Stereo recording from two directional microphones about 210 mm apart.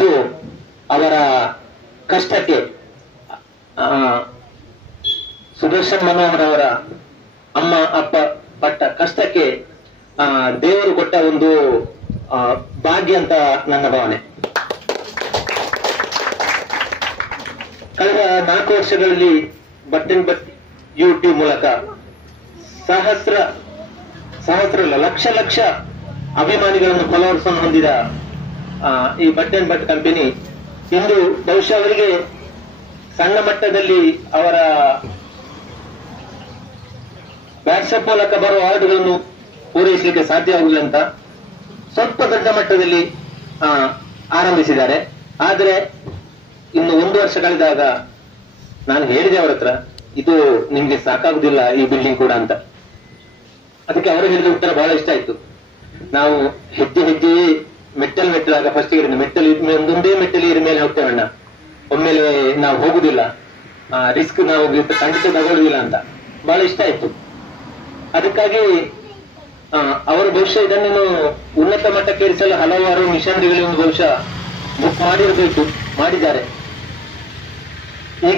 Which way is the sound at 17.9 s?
35° left (ahead or behind).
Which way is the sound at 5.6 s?
25° left (ahead or behind).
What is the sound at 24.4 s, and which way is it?
A man's voice, 35° left (ahead or behind).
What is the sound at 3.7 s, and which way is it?
Speech, 25° left (ahead or behind).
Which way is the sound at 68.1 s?
25° left (ahead or behind).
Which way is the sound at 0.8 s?
25° left (ahead or behind).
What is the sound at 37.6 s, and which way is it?
A man's voice, 30° left (ahead or behind).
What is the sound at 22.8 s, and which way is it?
A man's voice, 35° left (ahead or behind).